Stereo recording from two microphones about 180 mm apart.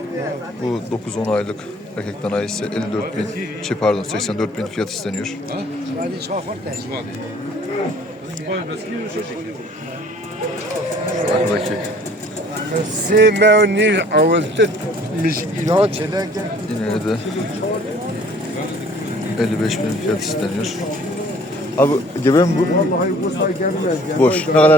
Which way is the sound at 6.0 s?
45° right (ahead or behind).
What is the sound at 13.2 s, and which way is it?
Speech, 65° right (ahead or behind).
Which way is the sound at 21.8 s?
20° left (ahead or behind).